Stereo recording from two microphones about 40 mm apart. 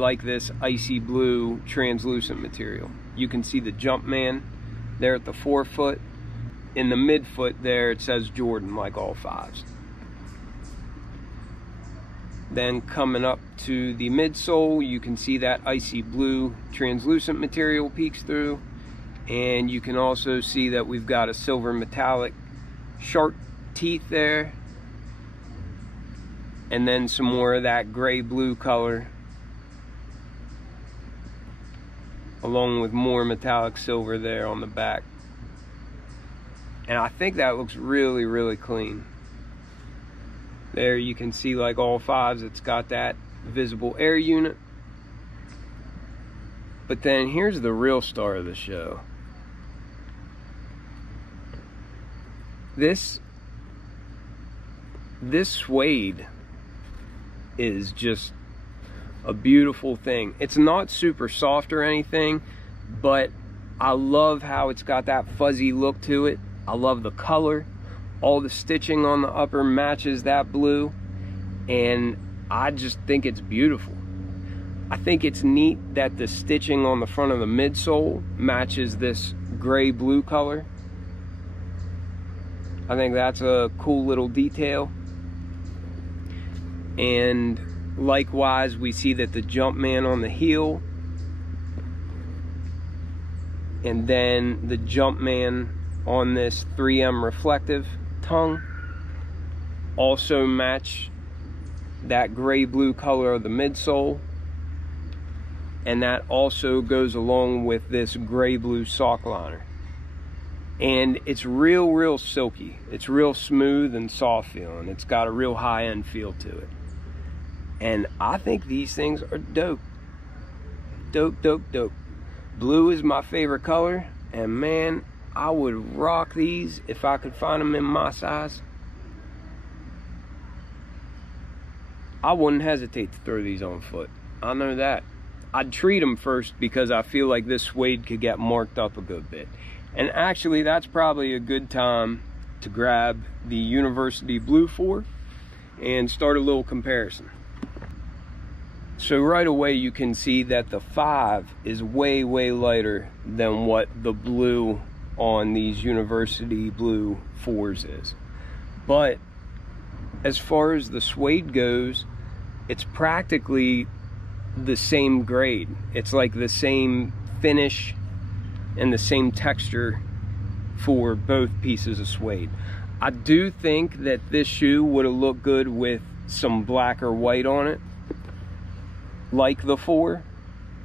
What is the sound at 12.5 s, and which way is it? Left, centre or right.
Speech, left.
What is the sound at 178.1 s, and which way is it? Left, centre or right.
Vehicle, left.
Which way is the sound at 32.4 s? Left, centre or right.
Left.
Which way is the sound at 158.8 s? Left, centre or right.
Left.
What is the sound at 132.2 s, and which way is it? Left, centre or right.
Speech, left.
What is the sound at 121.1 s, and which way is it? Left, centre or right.
Speech, left.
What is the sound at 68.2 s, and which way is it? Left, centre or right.
Speech, left.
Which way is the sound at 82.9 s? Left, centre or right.
Left.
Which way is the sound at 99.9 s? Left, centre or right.
Left.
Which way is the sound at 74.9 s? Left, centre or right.
Left.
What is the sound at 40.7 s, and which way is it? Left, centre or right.
Speech, left.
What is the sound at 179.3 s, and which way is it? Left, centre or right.
Speech, left.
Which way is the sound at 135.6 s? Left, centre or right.
Left.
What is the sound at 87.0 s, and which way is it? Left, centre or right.
Speech, left.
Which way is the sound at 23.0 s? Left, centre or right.
Left.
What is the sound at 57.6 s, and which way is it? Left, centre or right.
Speech, left.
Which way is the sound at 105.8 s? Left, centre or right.
Left.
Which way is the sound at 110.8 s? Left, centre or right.
Left.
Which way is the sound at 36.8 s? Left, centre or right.
Left.